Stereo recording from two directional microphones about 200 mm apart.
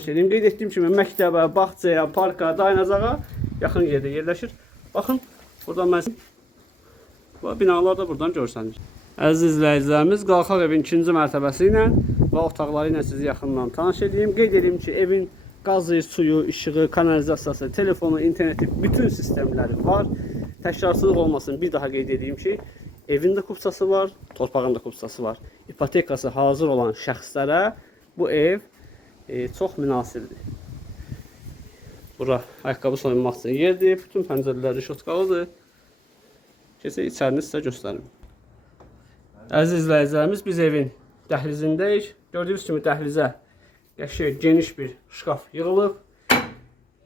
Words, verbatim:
Qeyd etdiyim kimi məktəbə, bağçaya, parka, dayanacağa yaxın yerdə yerləşir. Baxın, burada məsələn binalar da buradan görsənir. Əziz izləyicilərimiz, qalxaq evin ikinci mərtəbəsi ilə və otaqları ilə sizi yaxından tanış edeyim. Qeyd edeyim ki, evin qazı, suyu, işığı, kanalizasiyası, telefonu, interneti, bütün sistemləri var. Təkrarsızlıq olmasın, bir daha qeyd edeyim ki, evin də kupçası var, torpağın da kupçası var. İpotekası hazır olan şəxslərə bu ev e, çox münasibdir. Bura ayaqqabı soyunmaq üçün yerdir, bütün pəncərələr rişotkalıdır. Keçək içərini sizə göstərim. Əziz izləyicilərimiz, biz evin dəhlizindəyik. Gördüyünüz kimi dəhlizə qəşəng geniş bir şkaf yığılıb.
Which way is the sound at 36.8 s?
Centre (ahead or behind).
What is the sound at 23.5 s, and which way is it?
Speech, 15° left (ahead or behind).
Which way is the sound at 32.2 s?
Centre (ahead or behind).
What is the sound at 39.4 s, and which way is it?
Speech, centre (ahead or behind).